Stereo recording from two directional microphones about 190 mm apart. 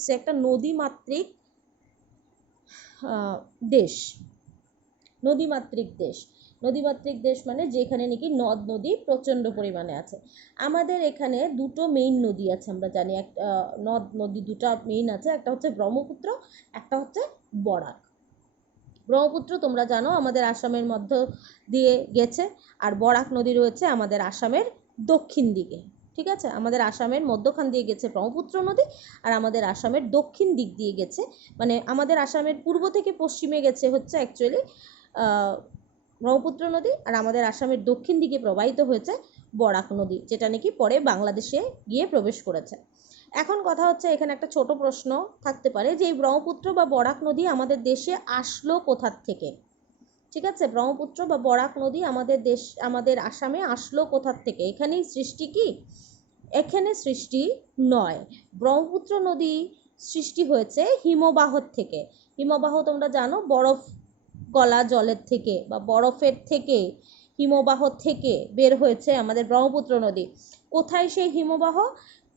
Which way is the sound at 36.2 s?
45° right (ahead or behind).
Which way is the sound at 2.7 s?
45° right (ahead or behind).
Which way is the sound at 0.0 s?
45° right (ahead or behind).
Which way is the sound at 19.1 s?
45° right (ahead or behind).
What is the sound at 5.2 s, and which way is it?
A woman's voice, 45° right (ahead or behind).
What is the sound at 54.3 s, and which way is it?
A woman's voice, 45° right (ahead or behind).